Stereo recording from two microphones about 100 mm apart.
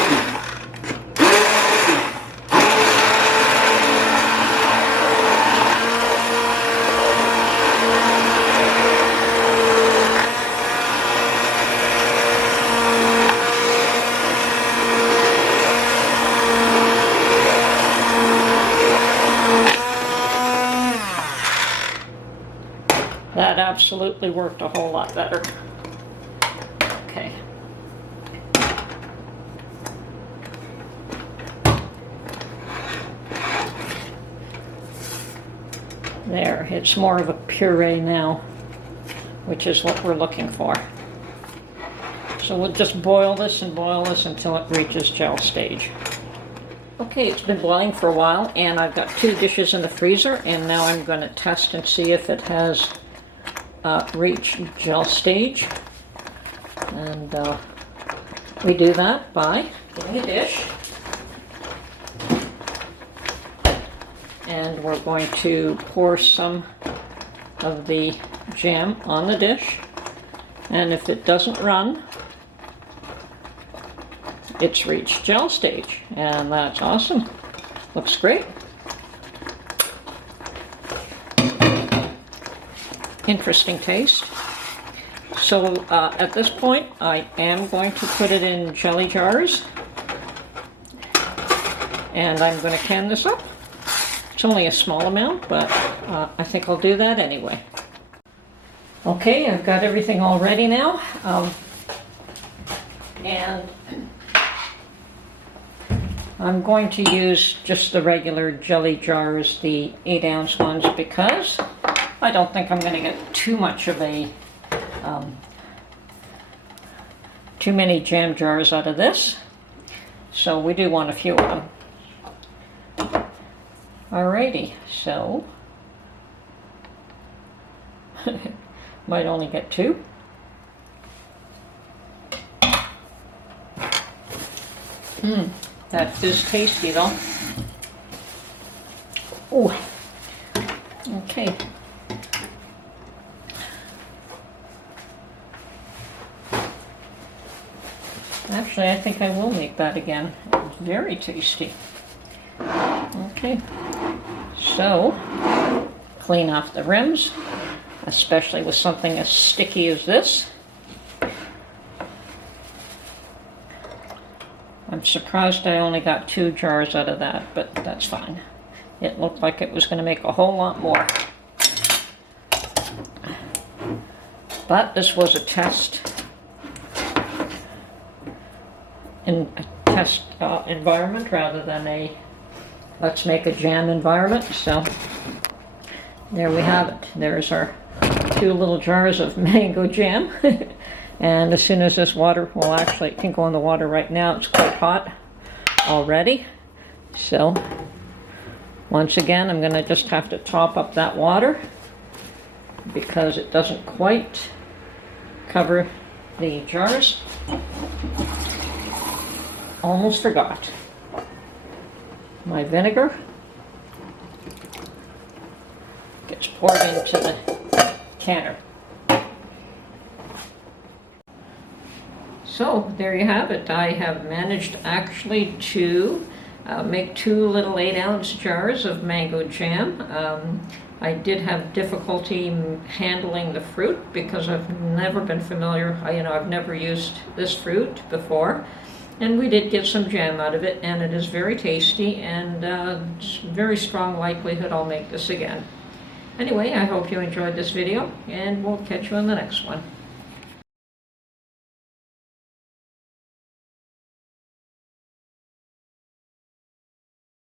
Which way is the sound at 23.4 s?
25° right (ahead or behind).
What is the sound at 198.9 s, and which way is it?
Speech, 20° right (ahead or behind).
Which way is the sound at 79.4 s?
15° left (ahead or behind).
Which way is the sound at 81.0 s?
20° right (ahead or behind).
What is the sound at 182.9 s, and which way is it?
Speech, 20° right (ahead or behind).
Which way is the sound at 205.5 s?
15° right (ahead or behind).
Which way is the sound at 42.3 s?
20° right (ahead or behind).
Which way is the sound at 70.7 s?
30° right (ahead or behind).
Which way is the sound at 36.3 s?
20° right (ahead or behind).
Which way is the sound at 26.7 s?
15° right (ahead or behind).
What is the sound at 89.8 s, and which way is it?
Bird, 15° left (ahead or behind).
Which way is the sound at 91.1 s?
15° left (ahead or behind).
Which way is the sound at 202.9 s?
20° right (ahead or behind).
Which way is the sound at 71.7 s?
45° right (ahead or behind).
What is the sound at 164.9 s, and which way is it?
Speech, 15° right (ahead or behind).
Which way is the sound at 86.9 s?
30° right (ahead or behind).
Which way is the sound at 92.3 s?
25° right (ahead or behind).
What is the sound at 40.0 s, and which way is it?
Speech, 20° right (ahead or behind).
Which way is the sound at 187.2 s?
20° right (ahead or behind).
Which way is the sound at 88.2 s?
25° right (ahead or behind).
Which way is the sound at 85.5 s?
25° right (ahead or behind).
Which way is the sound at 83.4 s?
20° right (ahead or behind).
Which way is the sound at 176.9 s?
15° right (ahead or behind).